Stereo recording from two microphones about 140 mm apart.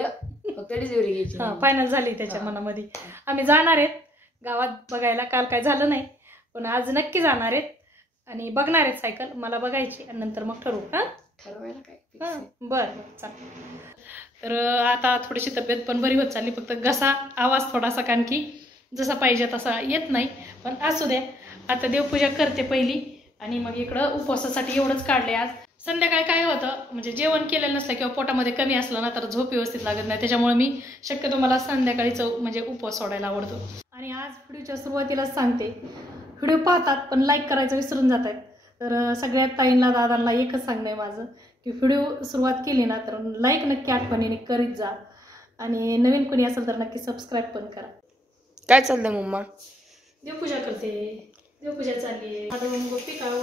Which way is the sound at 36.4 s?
25° right (ahead or behind).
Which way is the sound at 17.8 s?
15° right (ahead or behind).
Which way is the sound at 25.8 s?
10° right (ahead or behind).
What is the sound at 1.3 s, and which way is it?
Speech, 15° right (ahead or behind).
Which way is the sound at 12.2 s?
20° right (ahead or behind).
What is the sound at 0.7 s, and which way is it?
Speech, 10° left (ahead or behind).